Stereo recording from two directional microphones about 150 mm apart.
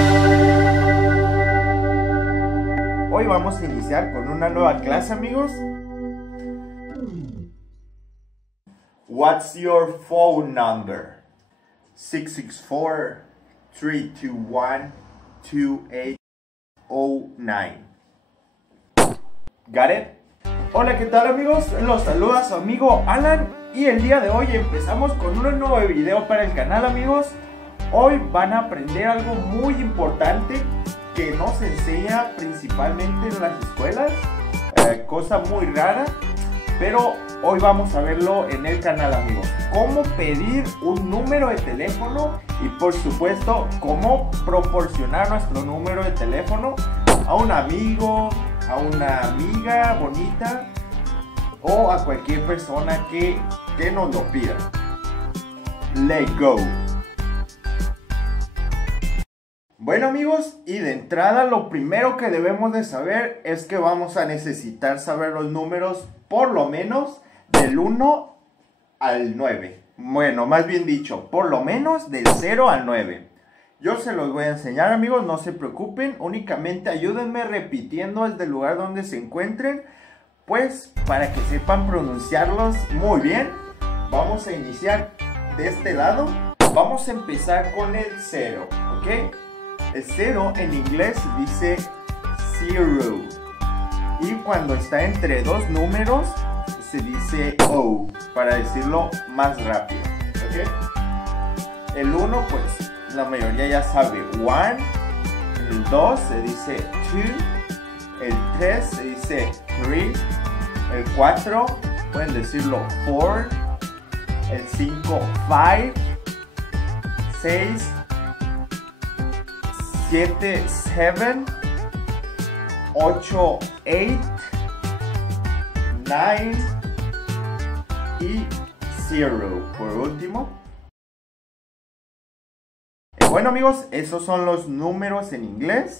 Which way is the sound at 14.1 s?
Centre (ahead or behind).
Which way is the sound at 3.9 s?
Centre (ahead or behind).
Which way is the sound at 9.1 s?
20° right (ahead or behind).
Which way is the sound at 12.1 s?
Centre (ahead or behind).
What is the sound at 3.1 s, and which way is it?
Music, 20° right (ahead or behind).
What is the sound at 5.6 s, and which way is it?
Music, centre (ahead or behind).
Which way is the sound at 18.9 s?
Centre (ahead or behind).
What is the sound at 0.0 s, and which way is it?
Music, centre (ahead or behind).